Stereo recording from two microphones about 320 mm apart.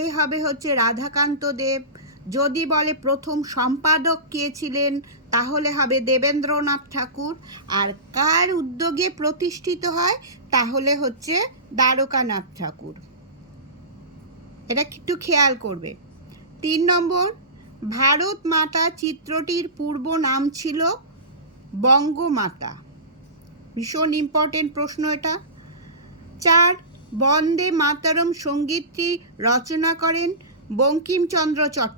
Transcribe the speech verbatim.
হবে হচ্ছে রাধাকান্ত দেব। যদি বলে প্রথম সম্পাদক কে ছিলেন তাহলে হবে দেবেন্দ্রনাথ ঠাকুর। আর কার উদ্যোগে প্রতিষ্ঠিত হয় তাহলে হচ্ছে দ্বারকানাথ ঠাকুর। এটা একটু খেয়াল করবে। তিন নম্বর, ভারত মাতা চিত্রটির পূর্ব নাম ছিল বঙ্গমাতা। ভীষণ ইম্পর্টেন্ট প্রশ্ন এটা। চার, বন্দে মাতরম সঙ্গীতটি রচনা করেন বঙ্কিমচন্দ্র চট্টোপাধ্যায়।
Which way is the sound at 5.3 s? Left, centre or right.
Right.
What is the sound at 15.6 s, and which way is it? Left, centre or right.
A woman's voice, right.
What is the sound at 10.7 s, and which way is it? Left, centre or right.
A woman's voice, right.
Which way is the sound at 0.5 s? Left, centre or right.
Centre.